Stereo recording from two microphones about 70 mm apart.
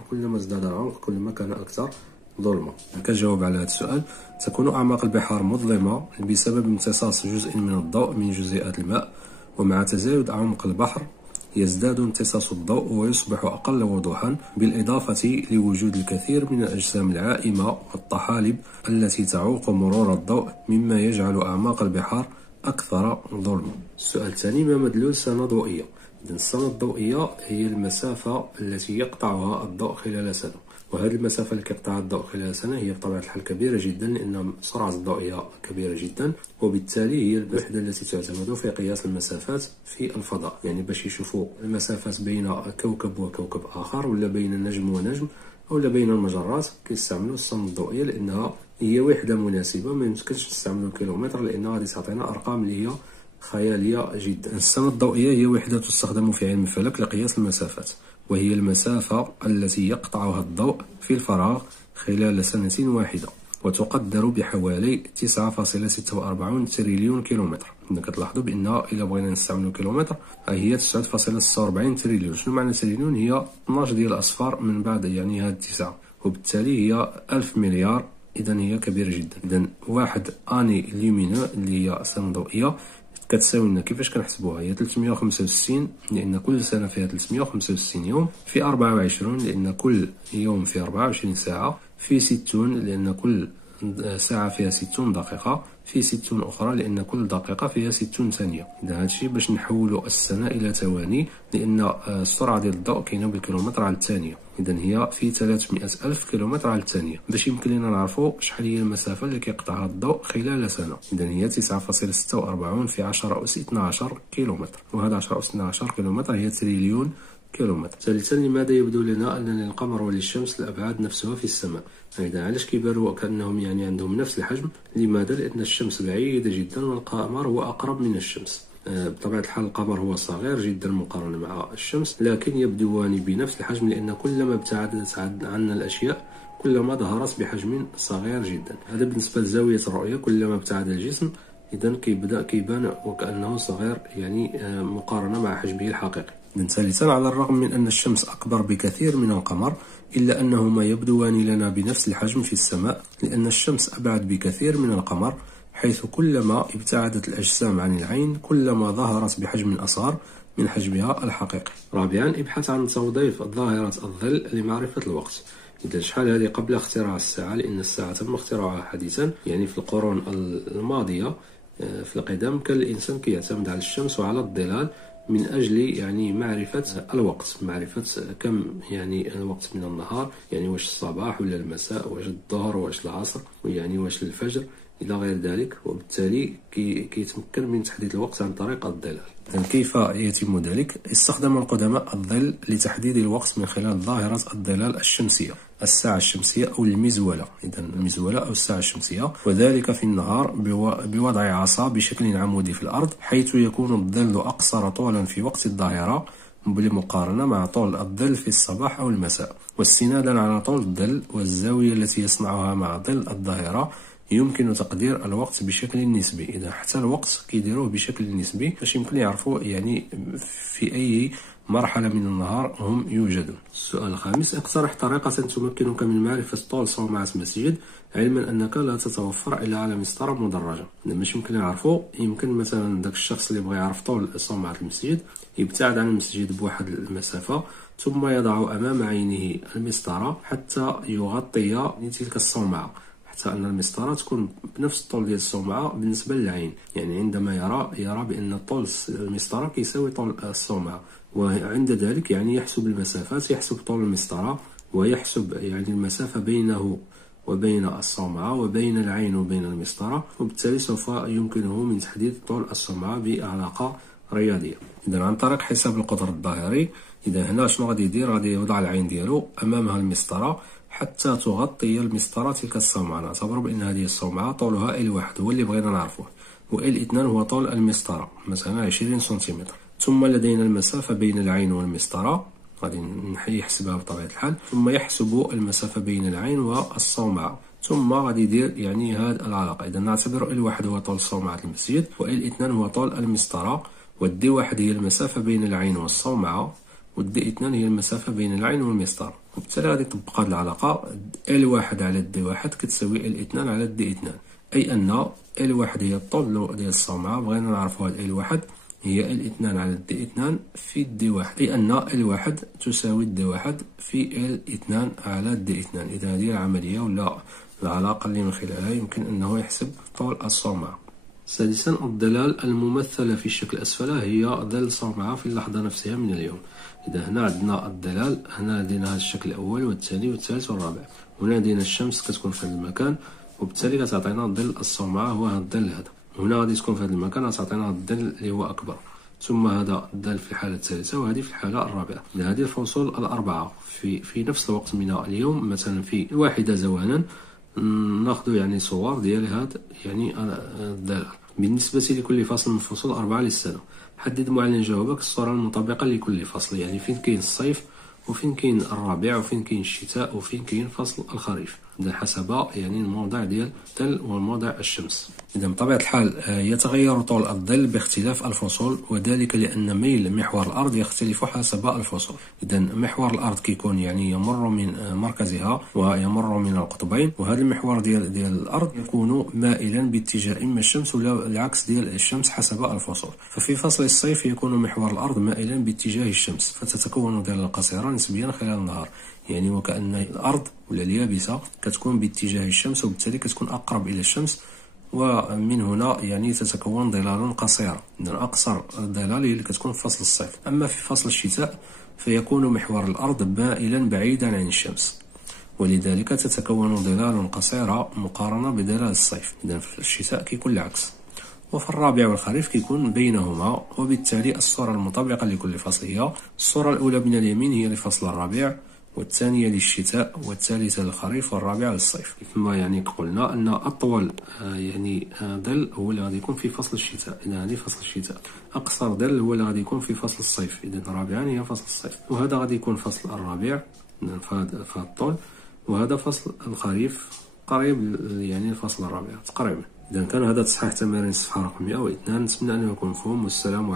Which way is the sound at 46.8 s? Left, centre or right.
Right.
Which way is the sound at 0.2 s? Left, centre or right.
Right.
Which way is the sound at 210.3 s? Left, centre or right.
Right.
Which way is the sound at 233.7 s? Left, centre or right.
Right.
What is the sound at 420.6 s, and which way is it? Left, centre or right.
Speech, right.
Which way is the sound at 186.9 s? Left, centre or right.
Right.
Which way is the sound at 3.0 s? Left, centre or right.
Right.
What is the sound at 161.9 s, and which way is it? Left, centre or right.
Speech, centre.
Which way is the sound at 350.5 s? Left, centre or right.
Centre.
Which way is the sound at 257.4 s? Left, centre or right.
Right.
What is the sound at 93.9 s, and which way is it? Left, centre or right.
Speech, right.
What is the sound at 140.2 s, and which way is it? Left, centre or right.
Speech, right.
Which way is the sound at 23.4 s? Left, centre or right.
Right.